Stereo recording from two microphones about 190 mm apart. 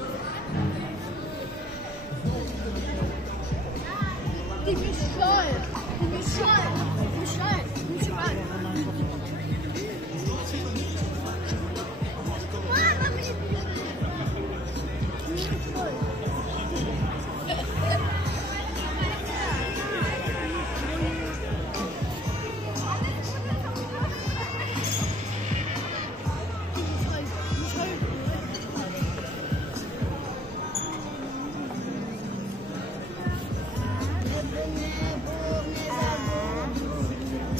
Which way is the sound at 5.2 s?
50° left (ahead or behind).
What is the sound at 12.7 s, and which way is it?
Music, 50° right (ahead or behind).